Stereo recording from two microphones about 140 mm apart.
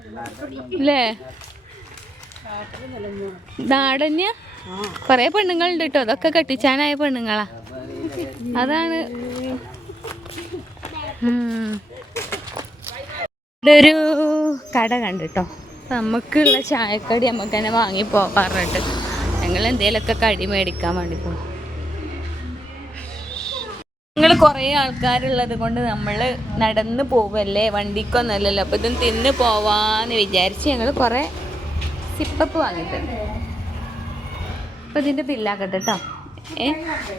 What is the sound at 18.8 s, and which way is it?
Vehicle, 35° left (ahead or behind).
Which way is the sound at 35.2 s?
20° left (ahead or behind).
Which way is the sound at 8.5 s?
10° right (ahead or behind).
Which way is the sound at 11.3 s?
Centre (ahead or behind).